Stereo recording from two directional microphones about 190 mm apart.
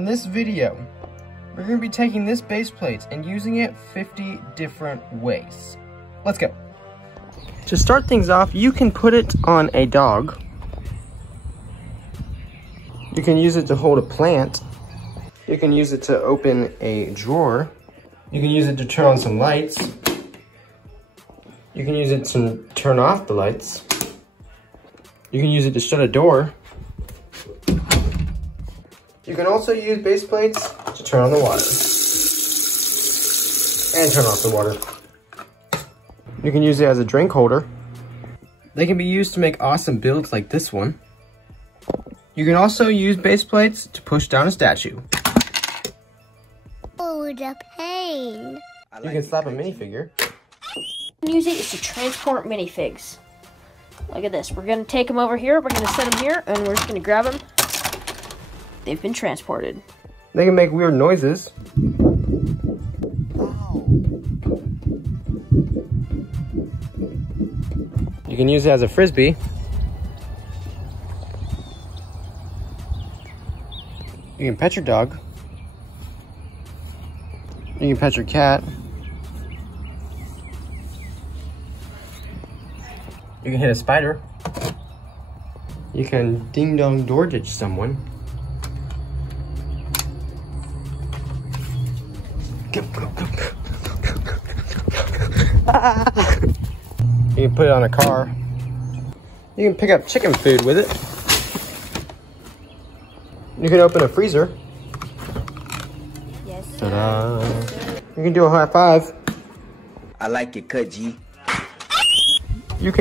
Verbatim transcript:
In this video, we're going to be taking this base plate and using it fifty different ways. Let's go. To start things off, you can put it on a dog. You can use it to hold a plant. You can use it to open a drawer. You can use it to turn on some lights. You can use it to turn off the lights. You can use it to shut a door. You can also use base plates to turn on the water and turn off the water. You can use it as a drink holder. They can be used to make awesome builds like this one. You can also use base plates to push down a statue. Oh, the pain. You can slap a minifigure. Use it is to transport minifigs. Look at this. We're going to take them over here. We're going to set them here, and we're just going to grab them. They've been transported. They can make weird noises. Wow. You can use it as a frisbee. You can pet your dog. You can pet your cat. You can hit a spider. You can ding-dong door ditch someone. You can put it on a car. You can pick up chicken food with it. You can open a freezer. Yes, sir. Ta-da. You can do a high five. I like it, cut G.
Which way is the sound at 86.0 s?
10° left (ahead or behind).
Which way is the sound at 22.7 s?
10° left (ahead or behind).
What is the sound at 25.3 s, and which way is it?
Speech, 10° left (ahead or behind).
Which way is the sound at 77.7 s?
15° left (ahead or behind).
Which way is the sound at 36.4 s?
15° left (ahead or behind).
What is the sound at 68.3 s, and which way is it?
Speech, 10° right (ahead or behind).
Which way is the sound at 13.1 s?
15° left (ahead or behind).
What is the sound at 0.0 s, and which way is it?
Speech, 5° left (ahead or behind).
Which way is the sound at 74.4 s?
15° left (ahead or behind).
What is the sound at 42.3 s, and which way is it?
Speech, centre (ahead or behind).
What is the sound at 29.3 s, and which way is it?
Speech, 15° left (ahead or behind).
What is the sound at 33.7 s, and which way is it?
Water, 15° left (ahead or behind).